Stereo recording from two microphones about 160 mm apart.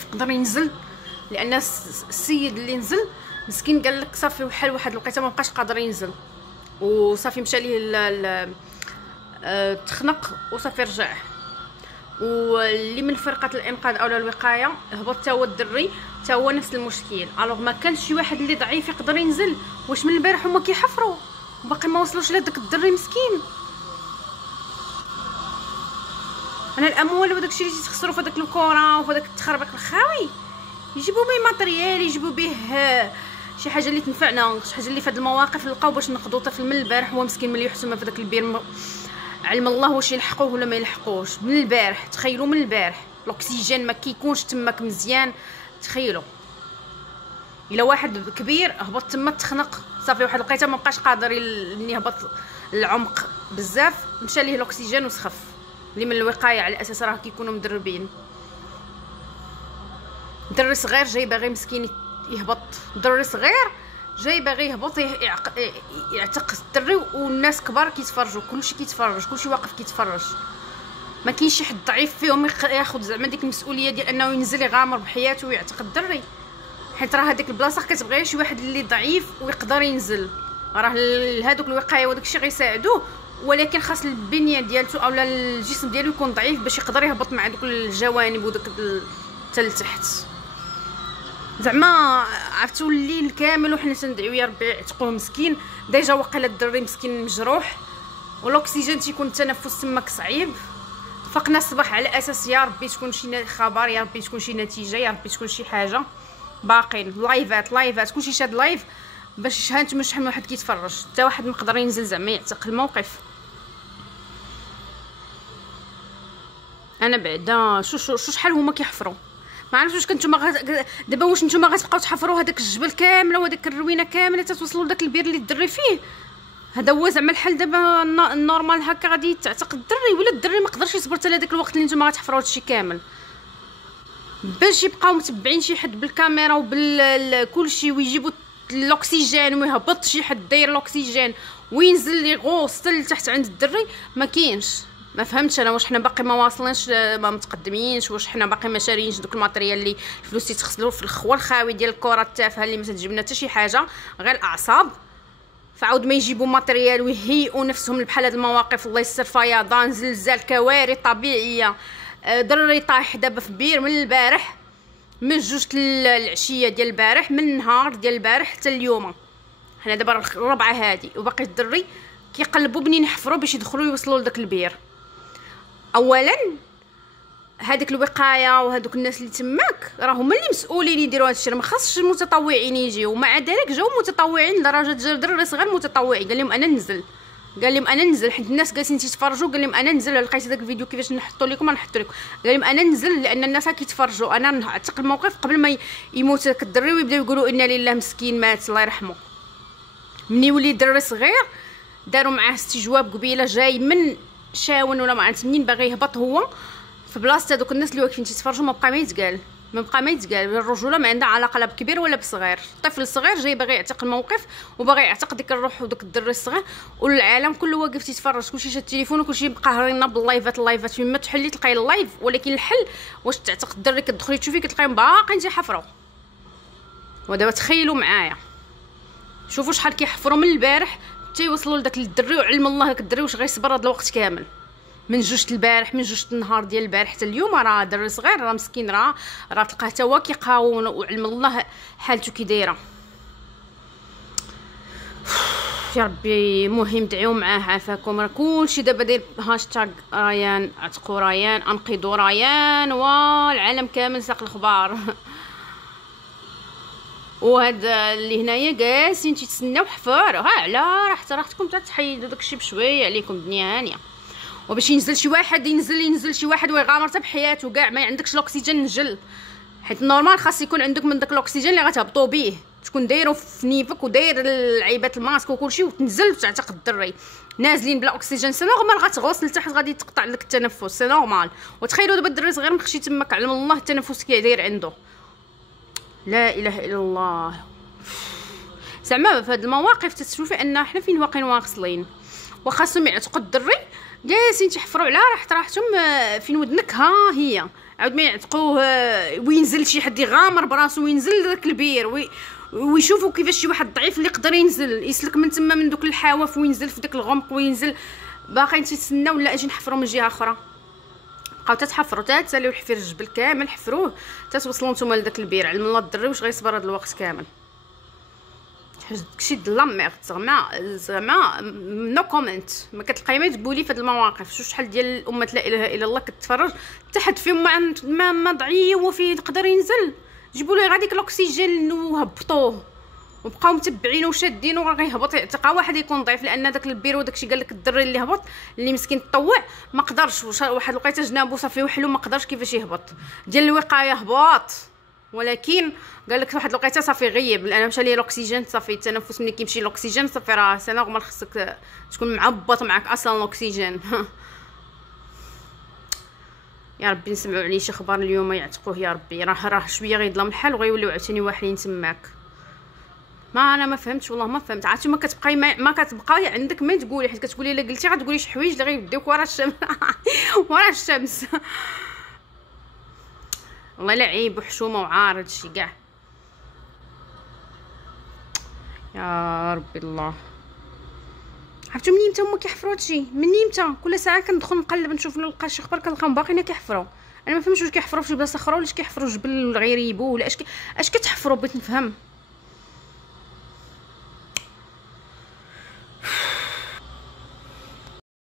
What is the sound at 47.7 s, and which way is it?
A woman's voice, 15° right (ahead or behind).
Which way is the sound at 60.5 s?
15° right (ahead or behind).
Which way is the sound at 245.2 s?
25° right (ahead or behind).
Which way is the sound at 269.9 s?
25° right (ahead or behind).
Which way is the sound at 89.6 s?
10° right (ahead or behind).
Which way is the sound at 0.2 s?
10° right (ahead or behind).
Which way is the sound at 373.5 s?
15° right (ahead or behind).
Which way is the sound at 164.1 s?
25° right (ahead or behind).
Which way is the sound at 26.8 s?
15° right (ahead or behind).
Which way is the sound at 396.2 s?
10° right (ahead or behind).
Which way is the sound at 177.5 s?
25° right (ahead or behind).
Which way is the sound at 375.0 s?
15° right (ahead or behind).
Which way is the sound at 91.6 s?
10° right (ahead or behind).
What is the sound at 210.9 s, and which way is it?
A woman's voice, 25° right (ahead or behind).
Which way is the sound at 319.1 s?
15° right (ahead or behind).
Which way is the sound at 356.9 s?
15° right (ahead or behind).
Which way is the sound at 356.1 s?
15° right (ahead or behind).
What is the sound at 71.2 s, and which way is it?
A woman's voice, 20° right (ahead or behind).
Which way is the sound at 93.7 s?
5° right (ahead or behind).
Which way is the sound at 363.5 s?
15° right (ahead or behind).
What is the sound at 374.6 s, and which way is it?
Speech, 15° right (ahead or behind).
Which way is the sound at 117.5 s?
25° right (ahead or behind).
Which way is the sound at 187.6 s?
20° right (ahead or behind).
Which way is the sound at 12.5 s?
10° right (ahead or behind).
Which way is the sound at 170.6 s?
20° right (ahead or behind).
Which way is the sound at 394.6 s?
15° right (ahead or behind).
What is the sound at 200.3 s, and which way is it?
Speech, 25° right (ahead or behind).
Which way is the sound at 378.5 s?
20° right (ahead or behind).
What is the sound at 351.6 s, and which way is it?
Speech, 15° right (ahead or behind).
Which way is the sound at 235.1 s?
25° right (ahead or behind).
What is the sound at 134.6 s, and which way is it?
A woman's voice, 30° right (ahead or behind).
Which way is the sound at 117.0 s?
20° right (ahead or behind).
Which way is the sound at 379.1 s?
15° right (ahead or behind).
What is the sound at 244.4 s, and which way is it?
Clicking, 20° right (ahead or behind).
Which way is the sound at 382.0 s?
20° right (ahead or behind).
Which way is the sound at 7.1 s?
5° right (ahead or behind).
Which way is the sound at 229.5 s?
25° right (ahead or behind).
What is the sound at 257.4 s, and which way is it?
Speech, 30° right (ahead or behind).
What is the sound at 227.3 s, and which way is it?
A woman's voice, 20° right (ahead or behind).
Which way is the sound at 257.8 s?
30° right (ahead or behind).